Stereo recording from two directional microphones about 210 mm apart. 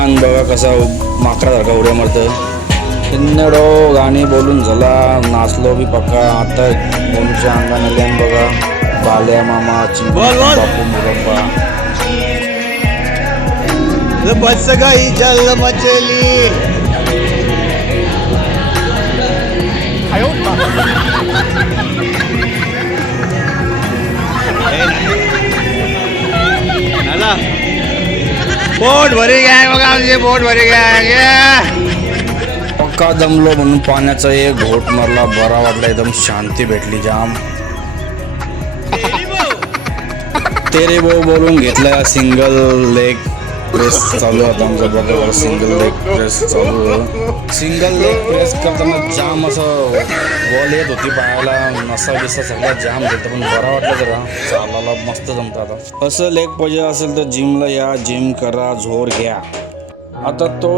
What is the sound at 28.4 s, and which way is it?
Speech, centre (ahead or behind).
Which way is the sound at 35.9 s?
40° right (ahead or behind).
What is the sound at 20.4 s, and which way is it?
Music, centre (ahead or behind).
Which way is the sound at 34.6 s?
Centre (ahead or behind).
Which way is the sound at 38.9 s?
Centre (ahead or behind).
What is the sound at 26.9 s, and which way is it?
Music, 5° right (ahead or behind).